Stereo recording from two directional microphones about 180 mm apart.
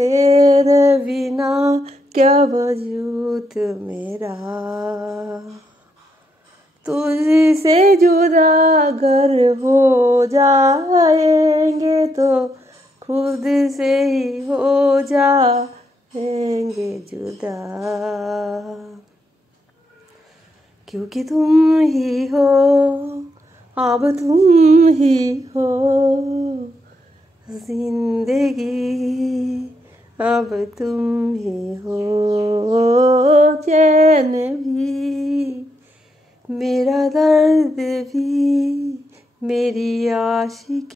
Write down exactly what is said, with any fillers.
तेरे बिना क्या वजूद मेरा, तुझसे जुदा अगर हो जाएंगे तो खुद से ही हो जाएंगे जुदा, क्योंकि तुम ही हो, अब तुम ही हो जिंदगी, अब तुम ही हो चैन भी, मेरा दर्द भी, मेरी आशिकी।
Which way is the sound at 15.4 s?
35° right (ahead or behind).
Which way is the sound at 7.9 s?
60° right (ahead or behind).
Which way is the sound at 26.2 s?
35° right (ahead or behind).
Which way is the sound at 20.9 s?
Centre (ahead or behind).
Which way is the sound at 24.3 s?
35° right (ahead or behind).